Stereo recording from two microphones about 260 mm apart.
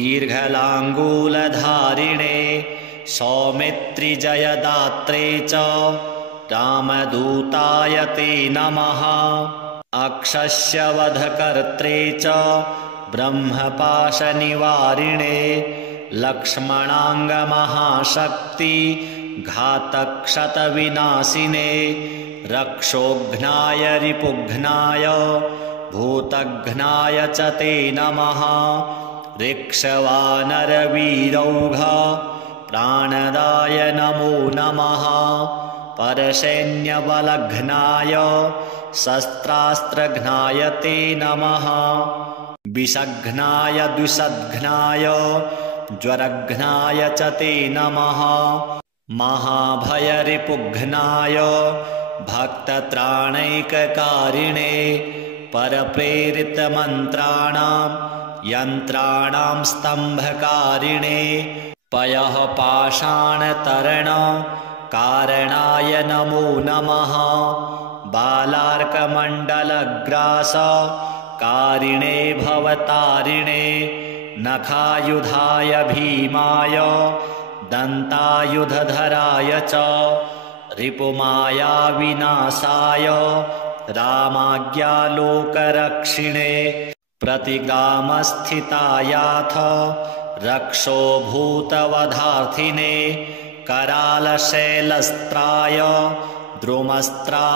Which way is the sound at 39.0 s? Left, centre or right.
Right.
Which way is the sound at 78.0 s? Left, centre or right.
Right.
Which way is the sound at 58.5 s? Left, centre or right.
Right.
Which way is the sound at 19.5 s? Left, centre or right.
Right.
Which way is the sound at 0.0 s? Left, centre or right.
Right.